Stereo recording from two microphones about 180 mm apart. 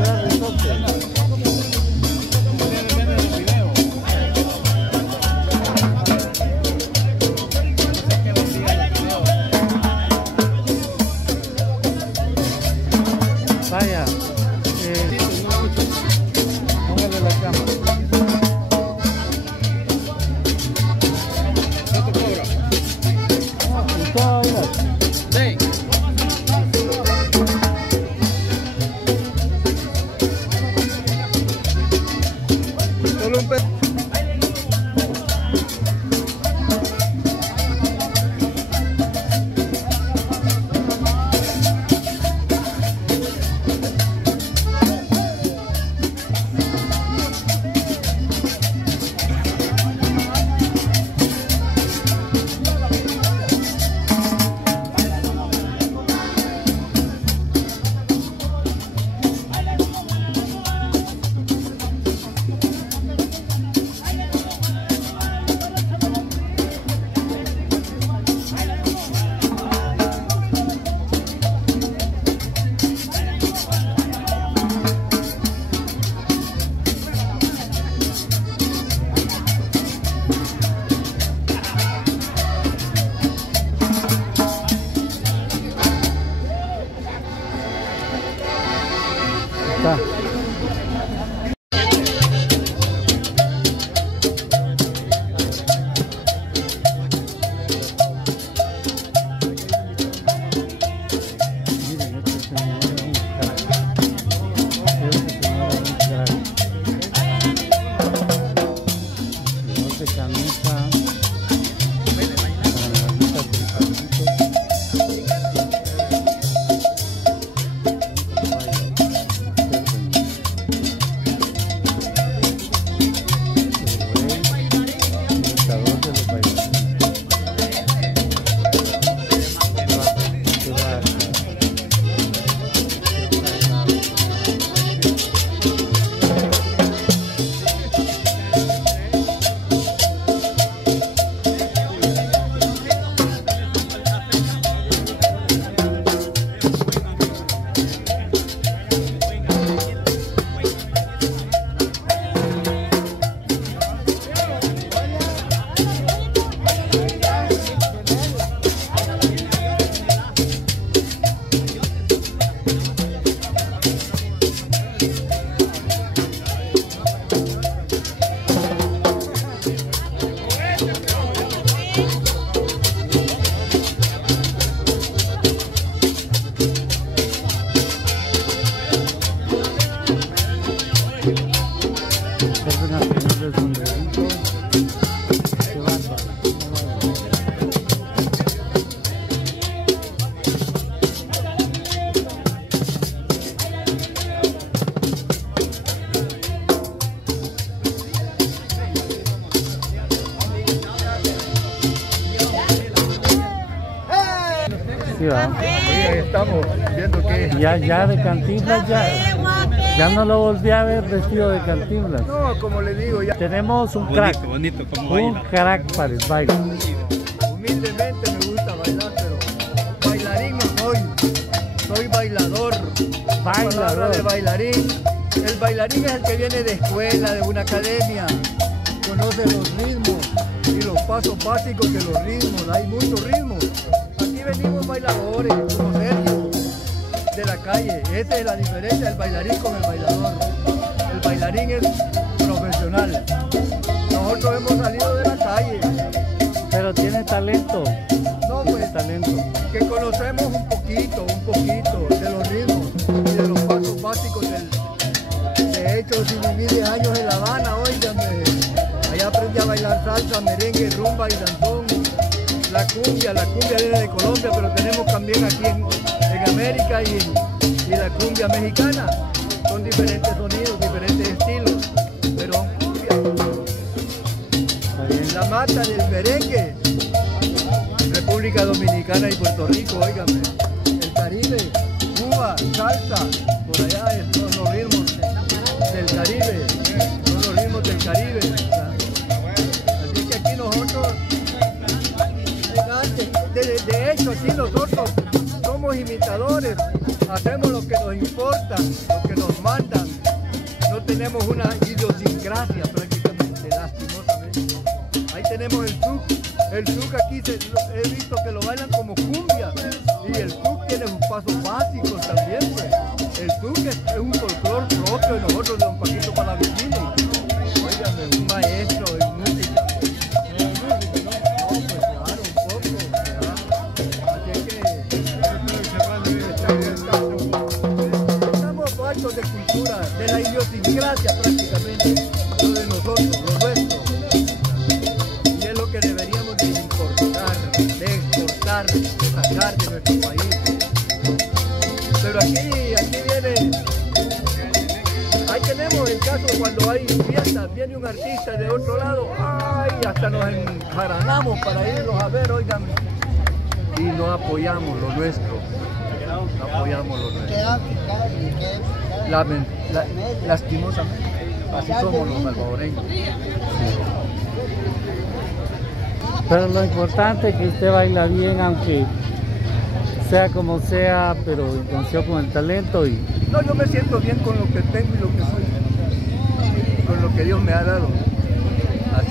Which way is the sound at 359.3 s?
5° right (ahead or behind).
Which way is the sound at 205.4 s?
10° right (ahead or behind).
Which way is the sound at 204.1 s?
10° left (ahead or behind).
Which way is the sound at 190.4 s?
30° right (ahead or behind).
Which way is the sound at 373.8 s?
5° right (ahead or behind).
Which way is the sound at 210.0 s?
15° left (ahead or behind).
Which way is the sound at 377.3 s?
10° right (ahead or behind).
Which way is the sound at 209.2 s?
20° right (ahead or behind).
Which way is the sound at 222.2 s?
Centre (ahead or behind).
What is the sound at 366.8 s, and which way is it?
Speech, 10° left (ahead or behind).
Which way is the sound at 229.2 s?
25° right (ahead or behind).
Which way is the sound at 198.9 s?
20° right (ahead or behind).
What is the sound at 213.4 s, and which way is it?
Speech, 10° left (ahead or behind).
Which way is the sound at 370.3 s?
20° left (ahead or behind).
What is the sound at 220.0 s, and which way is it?
Music, centre (ahead or behind).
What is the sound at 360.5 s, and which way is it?
Speech, 20° right (ahead or behind).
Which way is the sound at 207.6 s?
10° left (ahead or behind).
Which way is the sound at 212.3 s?
10° right (ahead or behind).